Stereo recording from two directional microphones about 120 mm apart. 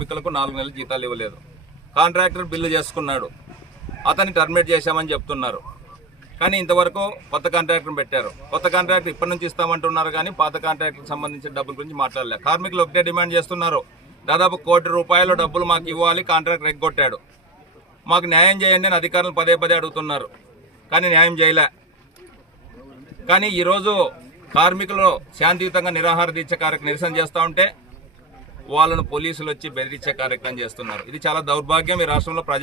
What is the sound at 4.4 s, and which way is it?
A man's voice, 35° right (ahead or behind).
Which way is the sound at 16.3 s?
45° right (ahead or behind).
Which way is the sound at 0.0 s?
45° right (ahead or behind).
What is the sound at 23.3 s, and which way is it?
A man's voice, 45° right (ahead or behind).